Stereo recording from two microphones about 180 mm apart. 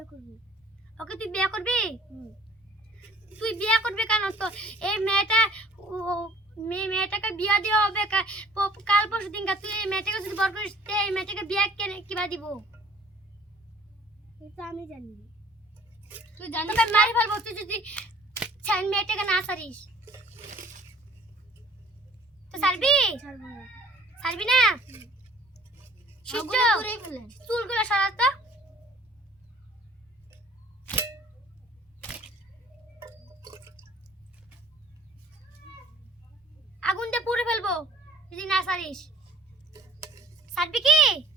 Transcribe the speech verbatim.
ওকে তুই বিয়ে করবি? তুই বিয়ে করবি কেন? তো এই মেয়েটা মেয়ে মেয়েটাকে বিয়ে দেওয়া হবে কাল পরশু দিন। তুই এই মেয়েটাকে যদি বর করিস এই মেয়েটাকে বিয়ে কেন কিবা দিব? এটা আমি জানি। তুই জানিস তোকে মারি ফেলবো তুই যদি ছাই মেয়েটাকে না ছাড়িস। তো ছাড়বি? ছাড়বো না। ছাড়বি না? চুলগুলো সরাতো। আগুন দিয়ে পুড়ে ফেলবো যদি না ছাড়িস। ছাড়বি কি?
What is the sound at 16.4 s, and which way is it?
Speech, 10° left (ahead or behind).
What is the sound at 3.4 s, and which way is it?
A woman's voice, 5° left (ahead or behind).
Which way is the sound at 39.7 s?
15° right (ahead or behind).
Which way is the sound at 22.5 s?
5° left (ahead or behind).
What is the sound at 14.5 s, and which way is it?
A woman's voice, 5° left (ahead or behind).